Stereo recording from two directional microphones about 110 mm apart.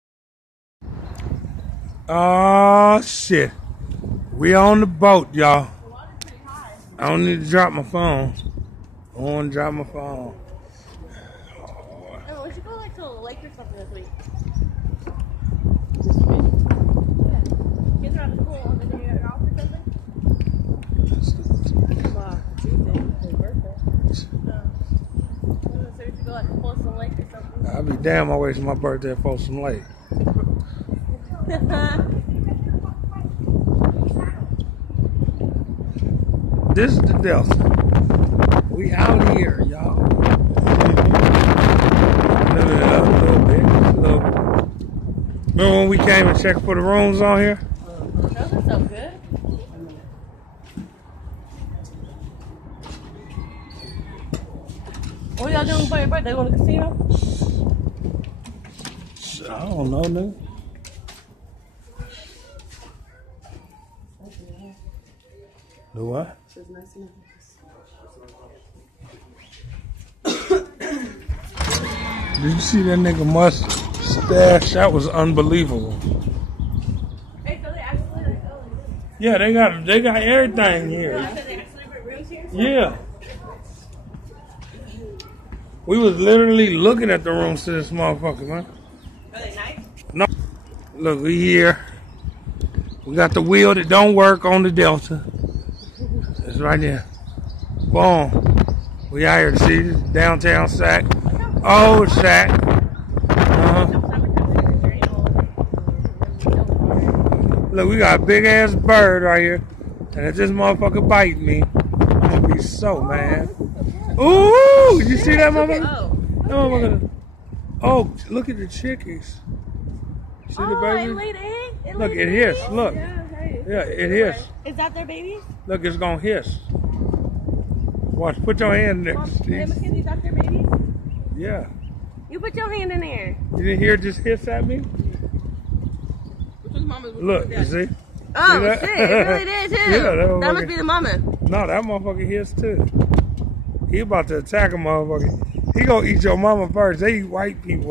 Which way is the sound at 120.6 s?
40° left (ahead or behind).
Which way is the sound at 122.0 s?
15° left (ahead or behind).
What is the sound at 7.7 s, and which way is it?
Speech, 30° right (ahead or behind).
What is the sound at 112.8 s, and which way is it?
Speech, 5° right (ahead or behind).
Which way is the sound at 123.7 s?
20° left (ahead or behind).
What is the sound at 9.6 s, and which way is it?
Speech, 10° right (ahead or behind).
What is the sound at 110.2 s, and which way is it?
Speech, 15° right (ahead or behind).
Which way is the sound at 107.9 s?
5° right (ahead or behind).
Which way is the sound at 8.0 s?
45° right (ahead or behind).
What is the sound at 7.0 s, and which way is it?
Speech, 5° right (ahead or behind).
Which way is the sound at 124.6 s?
90° left.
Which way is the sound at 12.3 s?
30° left (ahead or behind).